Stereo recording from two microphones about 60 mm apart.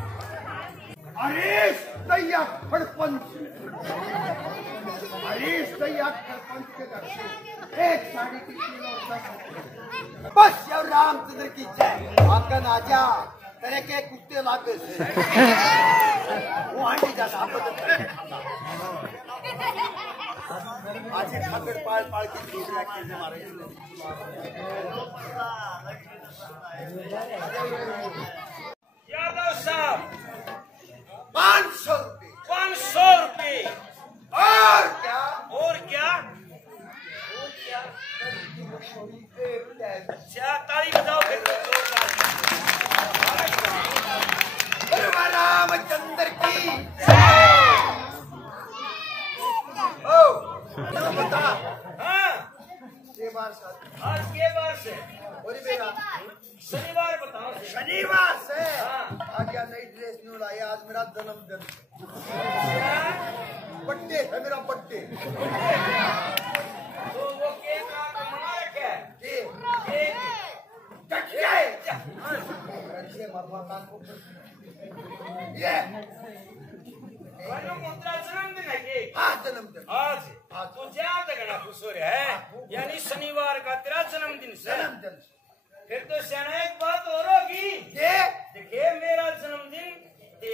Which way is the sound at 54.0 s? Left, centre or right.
Right.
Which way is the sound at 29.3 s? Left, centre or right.
Right.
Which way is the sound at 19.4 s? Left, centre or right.
Centre.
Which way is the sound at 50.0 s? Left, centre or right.
Right.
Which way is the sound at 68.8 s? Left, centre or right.
Right.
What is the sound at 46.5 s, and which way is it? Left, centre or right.
Music, right.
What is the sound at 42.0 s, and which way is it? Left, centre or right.
Applause, right.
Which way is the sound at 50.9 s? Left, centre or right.
Right.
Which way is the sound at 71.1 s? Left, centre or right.
Right.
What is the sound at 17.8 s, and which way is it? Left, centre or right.
A man's voice, right.